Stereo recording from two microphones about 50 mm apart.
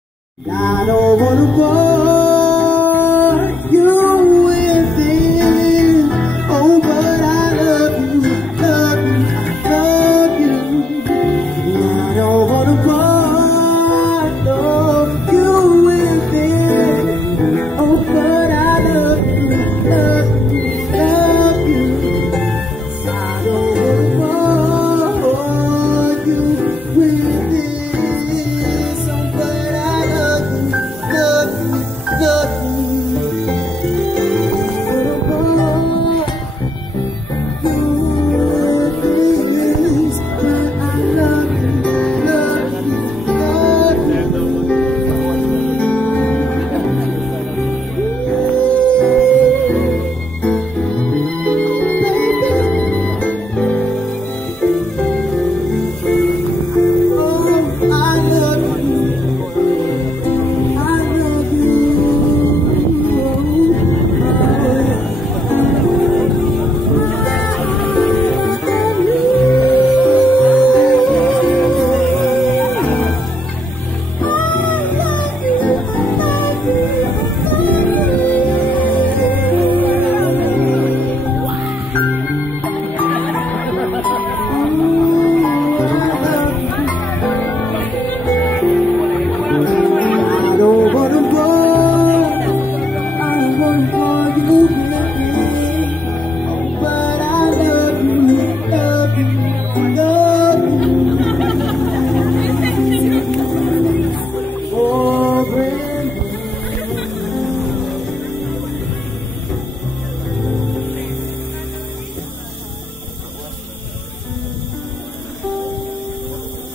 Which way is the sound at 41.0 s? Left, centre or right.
Centre.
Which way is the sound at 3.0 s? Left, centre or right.
Left.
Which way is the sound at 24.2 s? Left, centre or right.
Right.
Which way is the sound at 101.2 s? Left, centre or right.
Centre.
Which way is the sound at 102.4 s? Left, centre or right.
Centre.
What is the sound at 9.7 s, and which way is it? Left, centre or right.
Music, left.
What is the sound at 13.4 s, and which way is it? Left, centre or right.
Music, left.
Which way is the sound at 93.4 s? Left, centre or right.
Left.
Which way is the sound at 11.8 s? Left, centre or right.
Left.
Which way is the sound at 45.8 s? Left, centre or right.
Left.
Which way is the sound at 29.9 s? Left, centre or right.
Centre.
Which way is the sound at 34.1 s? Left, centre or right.
Centre.